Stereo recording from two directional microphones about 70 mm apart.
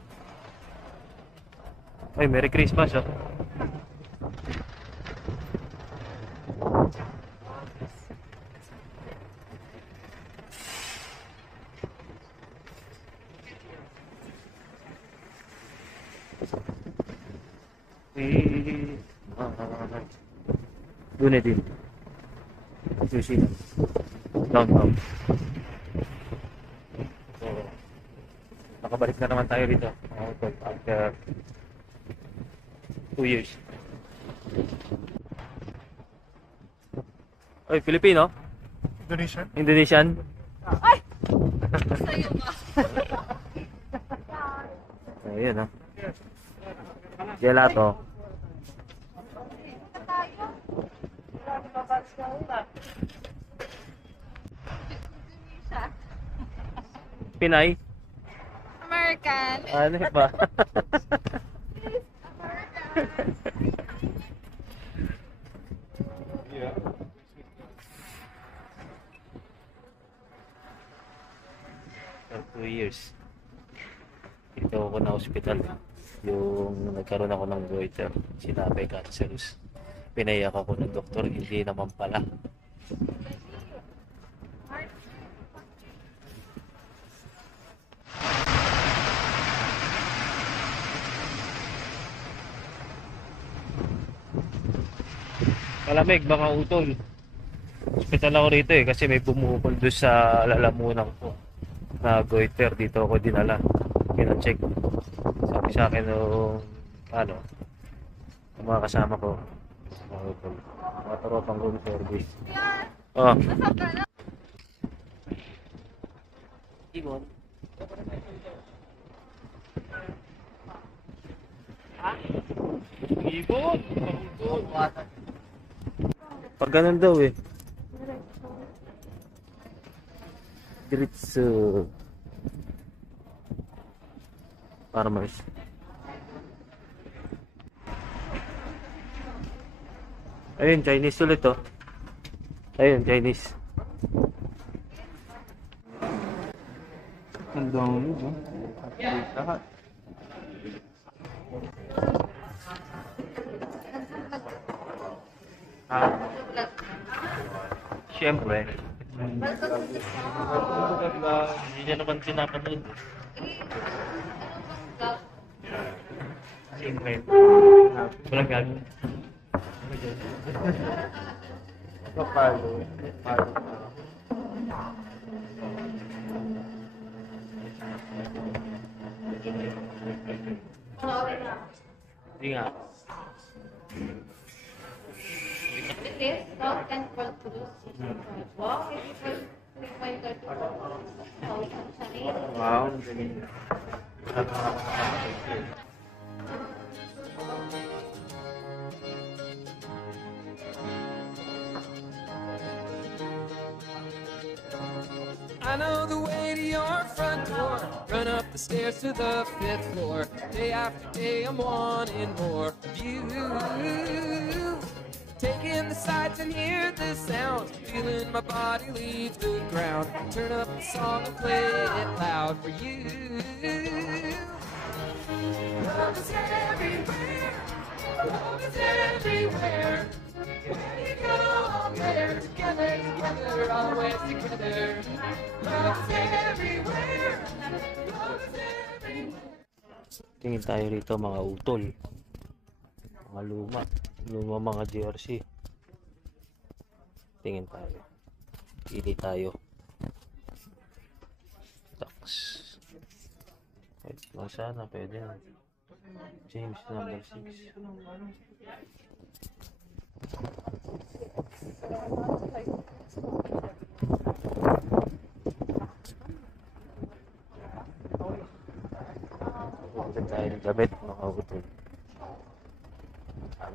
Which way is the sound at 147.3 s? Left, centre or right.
Centre.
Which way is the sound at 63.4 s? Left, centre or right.
Centre.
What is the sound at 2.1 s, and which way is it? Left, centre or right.
A man's voice, centre.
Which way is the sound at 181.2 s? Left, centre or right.
Centre.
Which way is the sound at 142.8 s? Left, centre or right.
Right.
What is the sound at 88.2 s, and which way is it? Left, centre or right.
Vehicle, centre.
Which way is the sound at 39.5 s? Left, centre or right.
Right.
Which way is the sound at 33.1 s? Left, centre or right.
Centre.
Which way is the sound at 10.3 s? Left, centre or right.
Centre.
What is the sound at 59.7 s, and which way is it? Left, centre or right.
Speech, right.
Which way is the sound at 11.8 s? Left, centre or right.
Centre.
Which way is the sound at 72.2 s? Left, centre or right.
Centre.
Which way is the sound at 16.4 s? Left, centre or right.
Centre.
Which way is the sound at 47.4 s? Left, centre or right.
Right.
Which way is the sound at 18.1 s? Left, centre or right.
Centre.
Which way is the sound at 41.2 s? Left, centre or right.
Centre.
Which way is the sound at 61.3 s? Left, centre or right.
Right.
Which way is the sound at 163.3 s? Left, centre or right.
Centre.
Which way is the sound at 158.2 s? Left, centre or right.
Centre.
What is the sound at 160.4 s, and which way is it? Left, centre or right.
Speech, centre.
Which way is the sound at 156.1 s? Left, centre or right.
Centre.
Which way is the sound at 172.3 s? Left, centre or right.
Centre.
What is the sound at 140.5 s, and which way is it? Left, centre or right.
A man's voice, right.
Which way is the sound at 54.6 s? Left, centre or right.
Centre.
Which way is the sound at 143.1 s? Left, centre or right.
Right.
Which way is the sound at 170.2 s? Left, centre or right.
Centre.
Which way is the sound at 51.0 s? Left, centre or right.
Centre.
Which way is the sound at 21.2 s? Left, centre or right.
Right.